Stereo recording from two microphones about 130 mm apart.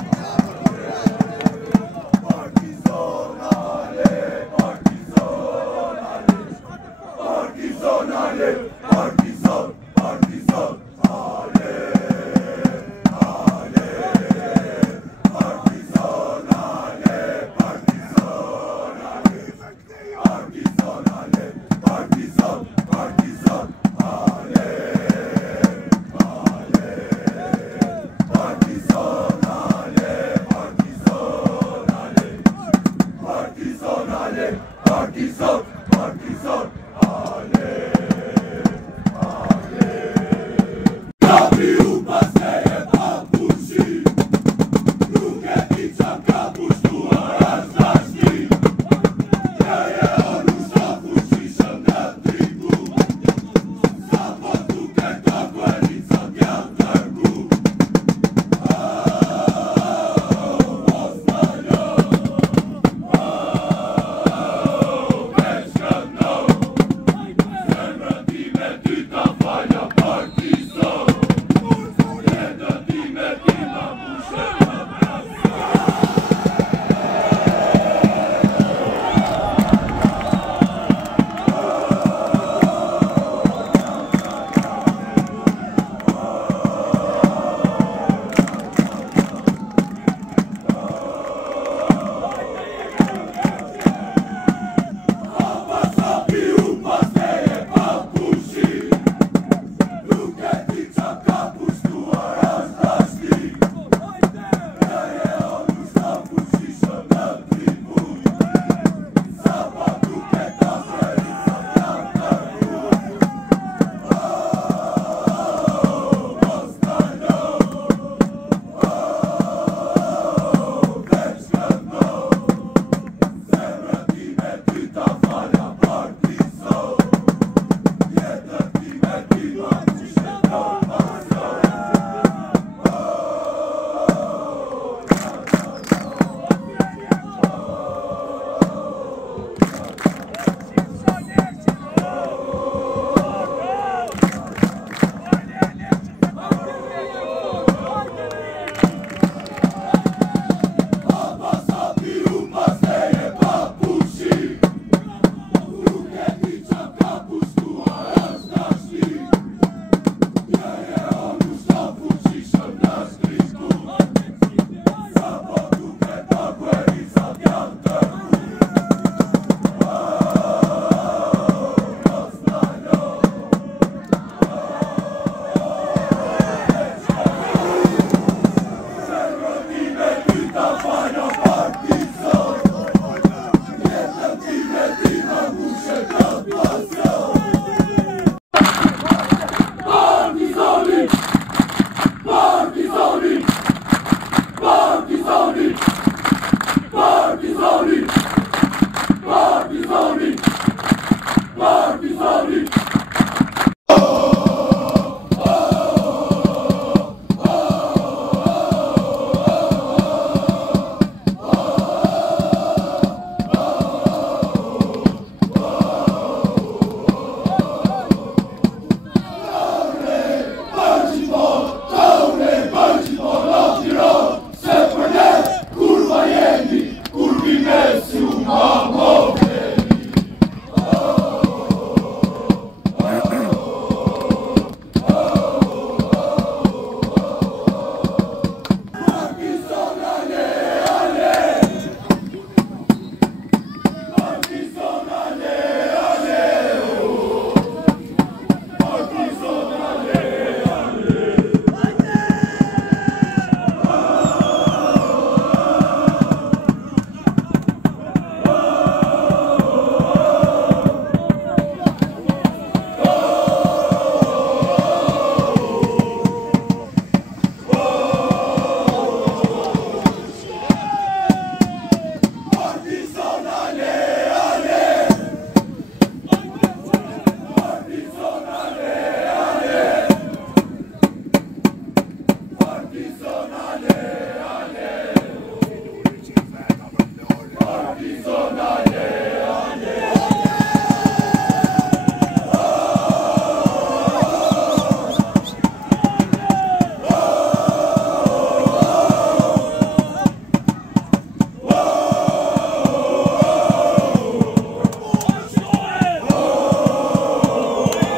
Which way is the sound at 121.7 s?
15° right (ahead or behind).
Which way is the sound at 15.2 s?
45° right (ahead or behind).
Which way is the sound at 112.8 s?
10° right (ahead or behind).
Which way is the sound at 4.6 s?
30° right (ahead or behind).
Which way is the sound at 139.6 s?
15° right (ahead or behind).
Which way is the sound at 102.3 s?
15° right (ahead or behind).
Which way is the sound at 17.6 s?
40° right (ahead or behind).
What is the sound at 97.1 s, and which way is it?
Crowd, 10° right (ahead or behind).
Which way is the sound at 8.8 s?
40° right (ahead or behind).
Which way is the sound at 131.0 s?
10° right (ahead or behind).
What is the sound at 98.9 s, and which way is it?
Music, 20° right (ahead or behind).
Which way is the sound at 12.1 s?
40° right (ahead or behind).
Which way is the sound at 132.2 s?
10° right (ahead or behind).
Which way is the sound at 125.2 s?
5° right (ahead or behind).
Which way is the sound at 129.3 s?
10° right (ahead or behind).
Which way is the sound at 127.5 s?
5° right (ahead or behind).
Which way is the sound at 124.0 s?
15° right (ahead or behind).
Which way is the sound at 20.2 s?
40° right (ahead or behind).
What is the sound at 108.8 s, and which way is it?
Battle cry, 15° right (ahead or behind).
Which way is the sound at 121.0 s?
5° right (ahead or behind).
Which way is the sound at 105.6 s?
15° right (ahead or behind).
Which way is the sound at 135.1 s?
15° right (ahead or behind).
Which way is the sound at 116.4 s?
15° right (ahead or behind).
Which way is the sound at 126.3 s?
Centre (ahead or behind).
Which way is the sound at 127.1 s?
15° right (ahead or behind).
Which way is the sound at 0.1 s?
30° right (ahead or behind).